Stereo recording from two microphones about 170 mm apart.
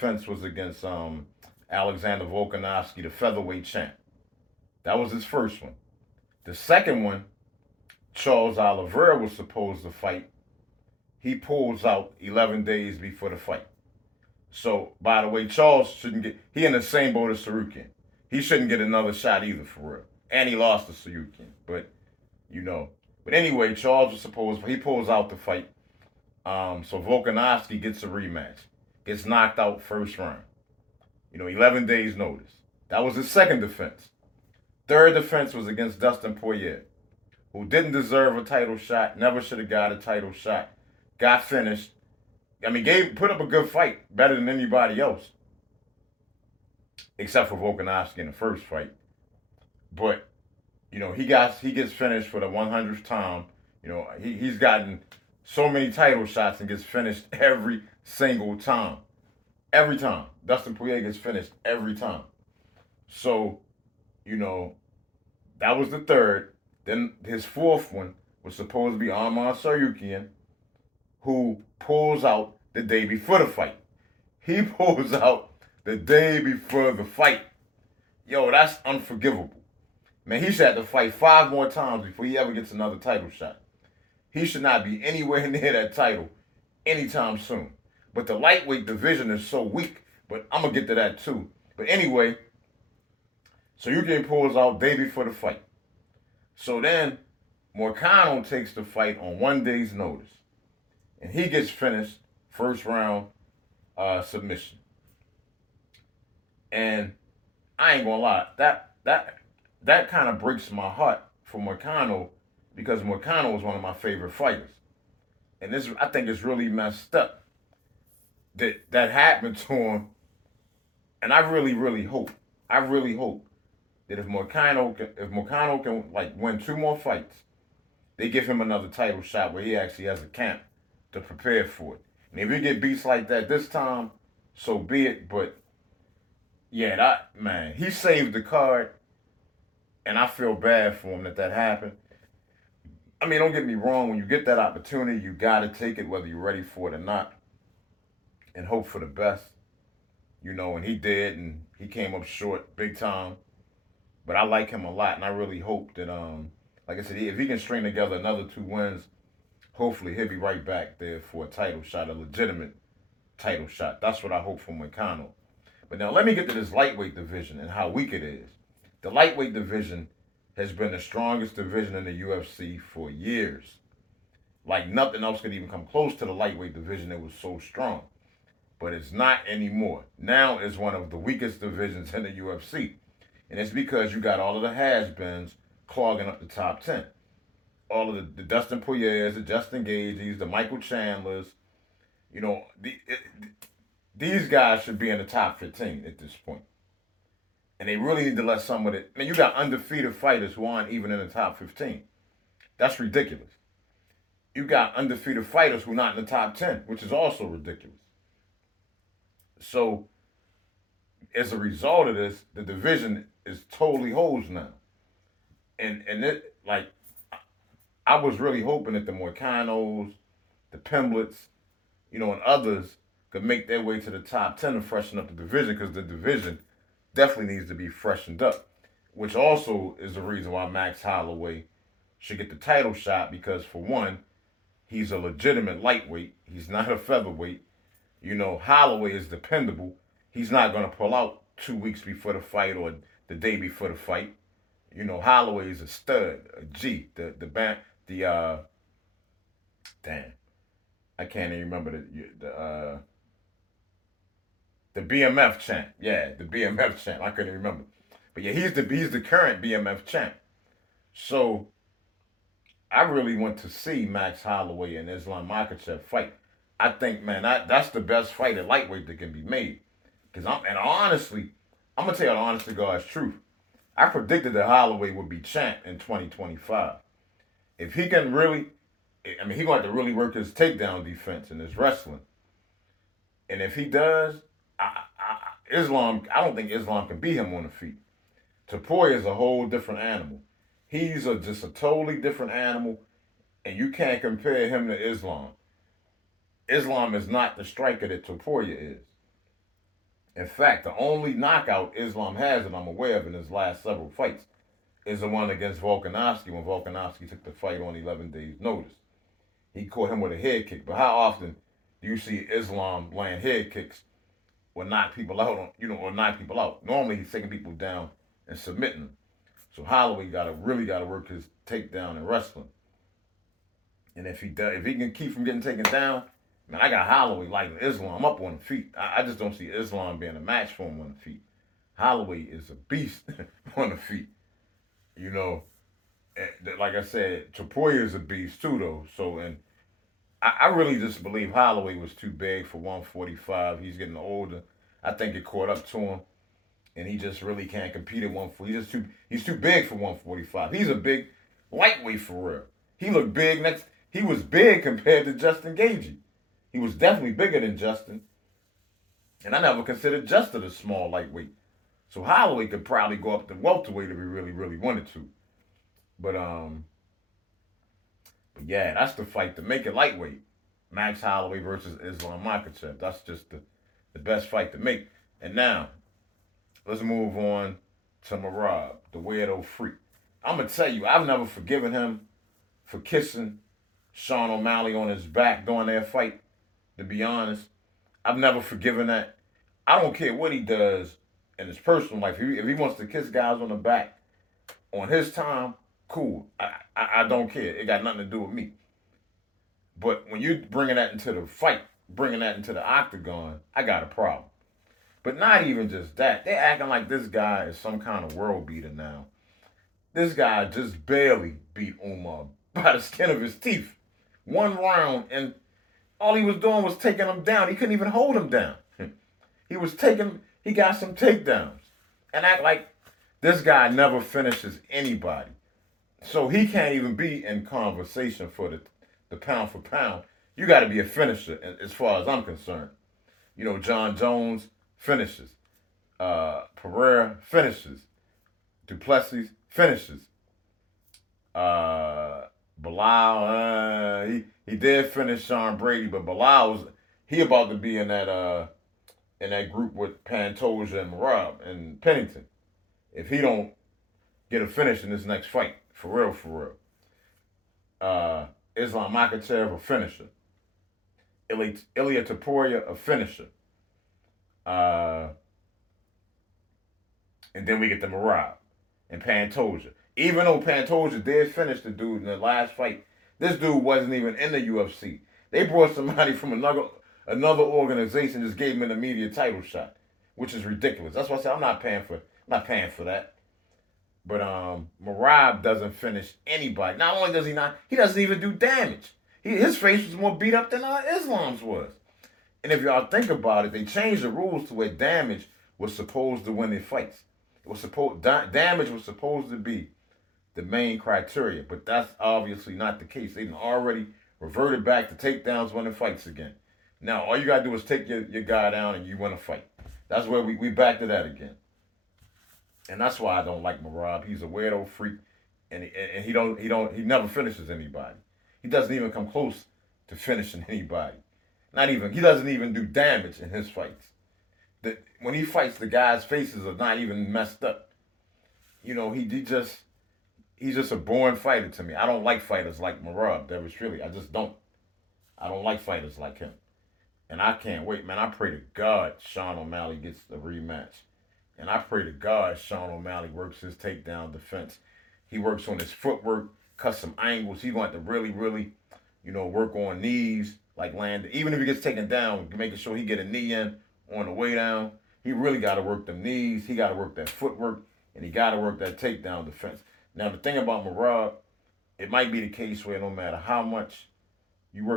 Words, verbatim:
defense was against um, Alexander Volkanovski, the featherweight champ. That was his first one. The second one, Charles Oliveira was supposed to fight. He pulls out eleven days before the fight. So, by the way, Charles shouldn't get, he in the same boat as Tsarukyan. He shouldn't get another shot either, for real. And he lost to Tsarukyan, but, you know. But anyway, Charles was supposed, he pulls out the fight. Um, so Volkanovski gets a rematch. Gets knocked out first round. You know, eleven days notice. That was his second defense. Third defense was against Dustin Poirier, who didn't deserve a title shot, never should have got a title shot, got finished. I mean, gave put up a good fight, better than anybody else, except for Volkanovski in the first fight. But, you know, he got he gets finished for the one hundredth time. You know, he, he's gotten so many title shots and gets finished every single time. Every time. Dustin Poirier gets finished every time. So, you know, that was the third. Then his fourth one was supposed to be Arman Tsarukyan, who pulls out the day before the fight. He pulls out the day before the fight. Yo, that's unforgivable. Man, he should have to fight five more times before he ever gets another title shot. He should not be anywhere near that title anytime soon. But the lightweight division is so weak. But I'm going to get to that too. But anyway, Tsarukyan pulls out day before the fight. So then, Moicano takes the fight on one day's notice. And he gets finished first round uh, submission. And I ain't gonna lie, that that that kind of breaks my heart for Moicano, because Moicano was one of my favorite fighters. And this, I think, is really messed up that that happened to him. And I really, really hope, I really hope that if Moicano can, if Moicano can like win two more fights, they give him another title shot where he actually has a camp to prepare for it. And if he get beats like that this time, so be it. But yeah, that man, he saved the card, and I feel bad for him that that happened. I mean, don't get me wrong. When you get that opportunity, you gotta take it, whether you're ready for it or not, and hope for the best. You know, and he did, and he came up short big time. But I like him a lot, and I really hope that, um, like I said, if he can string together another two wins, hopefully he'll be right back there for a title shot, a legitimate title shot. That's what I hope for Moicano. But now let me get to this lightweight division and how weak it is. The lightweight division has been the strongest division in the U F C for years. Like nothing else could even come close to the lightweight division. It was so strong. But it's not anymore. Now it's one of the weakest divisions in the U F C. And it's because you got all of the has-beens clogging up the top ten. All of the, the Dustin Poiriers, the Justin Gaethjes, the Michael Chandlers. You know, the, it, these guys should be in the top fifteen at this point. And they really need to let some of it. I mean, you got undefeated fighters who aren't even in the top fifteen. That's ridiculous. You got undefeated fighters who are not in the top ten, which is also ridiculous. So, as a result of this, the division is totally hosed now. And, and it, like, I was really hoping that the Moicanos, the Pimblets, you know, and others could make their way to the top ten and freshen up the division, because the division definitely needs to be freshened up, which also is the reason why Max Holloway should get the title shot, because for one, he's a legitimate lightweight. He's not a featherweight. You know, Holloway is dependable. He's not going to pull out two weeks before the fight or the day before the fight. You know, Holloway is a stud, a G. The, the, the, the uh, damn, I can't even remember the, the, uh, the B M F champ. Yeah, the B M F champ. I couldn't remember. But yeah, he's the, he's the current B M F champ. So, I really want to see Max Holloway and Islam Makhachev fight. I think, man, that, that's the best fight at lightweight that can be made. Because I'm, and honestly, I'm going to tell you the honest to God's truth. I predicted that Holloway would be champ in twenty twenty-five. If he can really, I mean, he's going to have to really work his takedown defense and his wrestling. And if he does, I, I, Islam, I don't think Islam can beat him on the feet. Topuria is a whole different animal. He's a, just a totally different animal, and you can't compare him to Islam. Islam is not the striker that Topuria is. In fact, the only knockout Islam has that I'm aware of in his last several fights is the one against Volkanovski when Volkanovski took the fight on eleven days notice. He caught him with a head kick. But how often do you see Islam land head kicks or knock people out, on, you know, or knock people out? Normally he's taking people down and submitting them. So Holloway gotta really gotta work his takedown in wrestling. And if he does, if he can keep from getting taken down, man, I got Holloway lighting Islam up on the feet. I, I just don't see Islam being a match for him on the feet. Holloway is a beast on the feet. You know, like I said, Topuria is a beast too, though. So, and I, I really just believe Holloway was too big for one forty-five. He's getting older. I think it caught up to him, and he just really can't compete at one forty. He's just too. He's too big for one forty-five. He's a big lightweight for real. He looked big next. He was big compared to Justin Gaethje. He was definitely bigger than Justin. And I never considered Justin a small lightweight. So Holloway could probably go up to welterweight if he really, really wanted to. But, um, but yeah, that's the fight to make it lightweight. Max Holloway versus Islam Makhachev. That's just the, the best fight to make. And now, let's move on to Merab, the weirdo freak. I'm going to tell you, I've never forgiven him for kissing Sean O'Malley on his back during their fight. To be honest, I've never forgiven that. I don't care what he does in his personal life. If he, if he wants to kiss guys on the back on his time, cool. I, I, I don't care. It got nothing to do with me. But when you're bringing that into the fight, bringing that into the octagon, I got a problem. But not even just that. They're acting like this guy is some kind of world beater now. This guy just barely beat Umar by the skin of his teeth. One round, and all he was doing was taking him down. He couldn't even hold him down. He was taking, he got some takedowns. And act like this guy never finishes anybody. So he can't even be in conversation for the, the pound for pound. You got to be a finisher as far as I'm concerned. You know, John Jones finishes. Uh, Pereira finishes. Duplessis finishes. Uh... Bilal, uh, he, he did finish Sean Brady, but Bilal was, he about to be in that uh in that group with Pantoja and Merab and Pennington. If he don't get a finish in this next fight, for real, for real. Uh, Islam Makhachev, a finisher. Ili, Ilia Topuria, a finisher. Uh, and then we get the Merab and Pantoja. Even though Pantoja did finish the dude in the last fight, this dude wasn't even in the U F C. They brought somebody from another another organization, just gave him an immediate title shot, which is ridiculous. That's why I said I'm not paying for I'm not paying for that. But um, Merab doesn't finish anybody. Not only does he not, he doesn't even do damage. He, his face was more beat up than uh, Islam's was. And if y'all think about it, they changed the rules to where damage was supposed to win the fights. It was supposed da- damage was supposed to be the main criteria, but that's obviously not the case. They've already reverted back to takedowns winning fights again. Now, all you got to do is take your, your guy down and you win a fight. That's where we, we back to that again. And that's why I don't like Merab. He's a weirdo freak, and he, and he don't he don't he never finishes anybody. He doesn't even come close to finishing anybody. Not even he doesn't even do damage in his fights. The, when he fights, the guys' faces are not even messed up. You know, he, he just he's just a boring fighter to me. I don't like fighters like Merab, Devish really. I just don't. I don't like fighters like him. And I can't wait, man. I pray to God Sean O'Malley gets the rematch. And I pray to God Sean O'Malley works his takedown defense. He works on his footwork, cuts some angles. He want to really, really, you know, work on knees, like land. Even if he gets taken down, making sure he get a knee in on the way down. He really got to work them knees. He got to work that footwork, and he got to work that takedown defense. Now, the thing about Merab, it might be the case where no matter how much you work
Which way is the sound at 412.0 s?
25° right (ahead or behind).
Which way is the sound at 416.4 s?
25° right (ahead or behind).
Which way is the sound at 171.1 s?
30° right (ahead or behind).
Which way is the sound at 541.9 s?
40° right (ahead or behind).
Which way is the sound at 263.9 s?
25° right (ahead or behind).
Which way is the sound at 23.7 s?
25° right (ahead or behind).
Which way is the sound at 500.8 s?
20° right (ahead or behind).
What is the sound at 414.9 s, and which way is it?
Speech, 25° right (ahead or behind).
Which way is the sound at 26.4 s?
25° right (ahead or behind).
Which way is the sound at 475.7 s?
50° right (ahead or behind).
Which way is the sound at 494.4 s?
20° right (ahead or behind).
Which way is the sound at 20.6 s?
50° right (ahead or behind).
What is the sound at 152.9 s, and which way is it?
Speech, 25° right (ahead or behind).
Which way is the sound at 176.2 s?
25° right (ahead or behind).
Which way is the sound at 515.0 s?
35° right (ahead or behind).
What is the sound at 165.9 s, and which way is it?
Speech, 25° right (ahead or behind).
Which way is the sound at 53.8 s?
30° right (ahead or behind).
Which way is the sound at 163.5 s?
20° right (ahead or behind).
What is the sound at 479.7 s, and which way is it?
A man's voice, 45° right (ahead or behind).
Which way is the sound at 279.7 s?
40° right (ahead or behind).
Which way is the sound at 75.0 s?
25° right (ahead or behind).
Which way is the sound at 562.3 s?
25° right (ahead or behind).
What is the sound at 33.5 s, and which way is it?
Speech, 25° right (ahead or behind).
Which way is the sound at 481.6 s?
30° right (ahead or behind).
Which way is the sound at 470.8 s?
20° right (ahead or behind).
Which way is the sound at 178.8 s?
25° right (ahead or behind).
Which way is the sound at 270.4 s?
25° right (ahead or behind).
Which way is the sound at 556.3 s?
35° right (ahead or behind).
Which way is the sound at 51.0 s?
30° right (ahead or behind).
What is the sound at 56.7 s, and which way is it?
Speech, 20° right (ahead or behind).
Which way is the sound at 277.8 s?
25° right (ahead or behind).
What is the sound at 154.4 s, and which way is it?
Speech, 25° right (ahead or behind).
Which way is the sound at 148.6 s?
25° right (ahead or behind).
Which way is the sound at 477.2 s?
50° right (ahead or behind).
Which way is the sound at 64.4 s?
25° right (ahead or behind).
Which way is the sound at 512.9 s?
25° right (ahead or behind).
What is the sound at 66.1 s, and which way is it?
Speech, 20° right (ahead or behind).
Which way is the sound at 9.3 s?
25° right (ahead or behind).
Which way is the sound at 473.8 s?
60° right (ahead or behind).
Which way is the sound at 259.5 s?
30° right (ahead or behind).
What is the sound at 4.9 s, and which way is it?
Speech, 25° right (ahead or behind).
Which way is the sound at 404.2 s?
35° right (ahead or behind).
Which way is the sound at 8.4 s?
25° right (ahead or behind).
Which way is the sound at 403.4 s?
60° right (ahead or behind).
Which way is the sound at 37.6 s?
25° right (ahead or behind).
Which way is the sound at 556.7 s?
20° right (ahead or behind).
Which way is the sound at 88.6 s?
20° right (ahead or behind).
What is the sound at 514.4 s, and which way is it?
Speech, 55° right (ahead or behind).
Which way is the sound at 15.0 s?
25° right (ahead or behind).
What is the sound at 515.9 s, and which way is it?
Speech, 25° right (ahead or behind).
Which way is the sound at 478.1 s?
20° right (ahead or behind).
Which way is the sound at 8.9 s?
40° right (ahead or behind).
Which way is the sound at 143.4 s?
25° right (ahead or behind).